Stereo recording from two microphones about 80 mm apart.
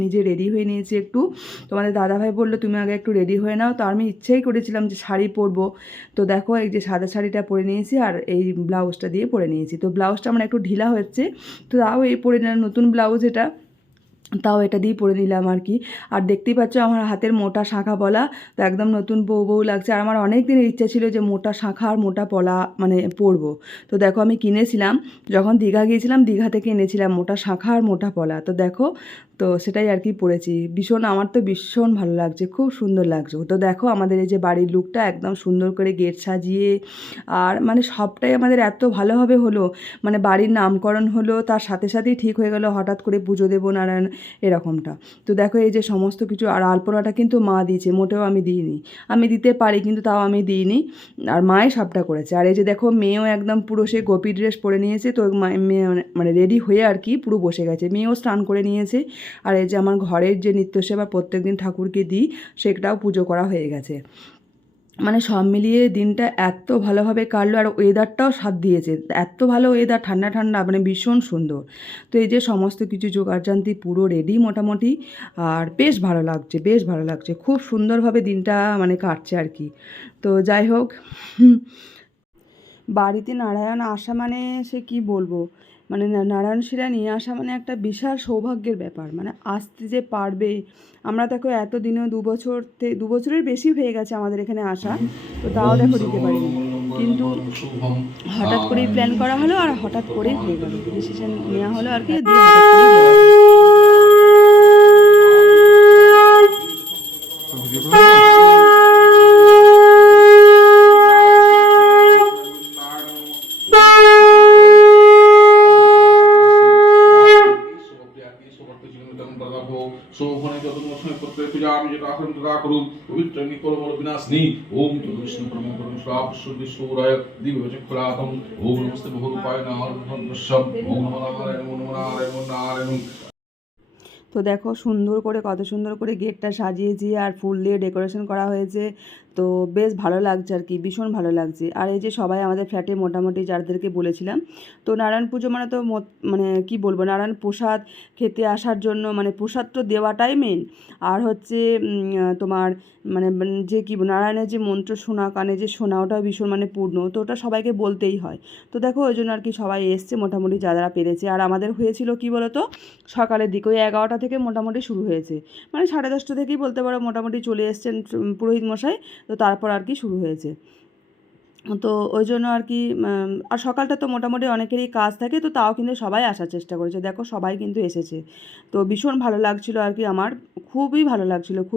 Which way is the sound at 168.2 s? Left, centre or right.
Centre.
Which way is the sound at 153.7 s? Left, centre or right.
Left.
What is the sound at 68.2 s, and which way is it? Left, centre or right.
Speech, left.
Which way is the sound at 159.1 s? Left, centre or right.
Left.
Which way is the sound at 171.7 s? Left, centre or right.
Left.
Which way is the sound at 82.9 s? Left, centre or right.
Left.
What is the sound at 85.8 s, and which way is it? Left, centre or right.
Speech, centre.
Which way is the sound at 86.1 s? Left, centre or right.
Left.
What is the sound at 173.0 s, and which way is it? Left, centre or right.
Speech, centre.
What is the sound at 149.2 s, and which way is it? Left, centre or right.
Speech, left.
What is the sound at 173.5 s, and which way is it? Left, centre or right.
Speech, left.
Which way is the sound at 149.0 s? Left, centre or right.
Centre.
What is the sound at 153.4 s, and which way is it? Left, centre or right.
Speech, centre.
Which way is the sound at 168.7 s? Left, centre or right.
Left.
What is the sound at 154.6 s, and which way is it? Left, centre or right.
Speech, centre.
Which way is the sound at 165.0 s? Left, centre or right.
Left.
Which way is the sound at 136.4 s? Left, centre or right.
Left.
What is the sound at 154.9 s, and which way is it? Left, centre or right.
Speech, left.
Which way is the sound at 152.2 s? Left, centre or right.
Left.